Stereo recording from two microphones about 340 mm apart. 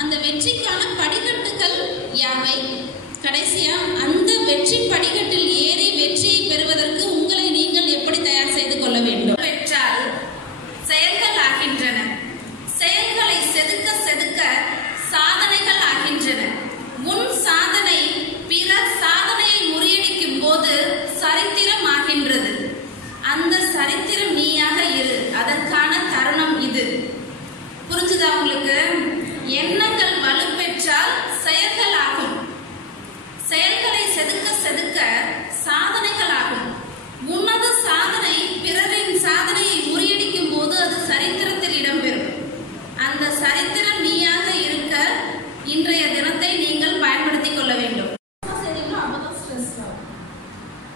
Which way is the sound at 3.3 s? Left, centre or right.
Right.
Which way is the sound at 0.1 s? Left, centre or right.
Right.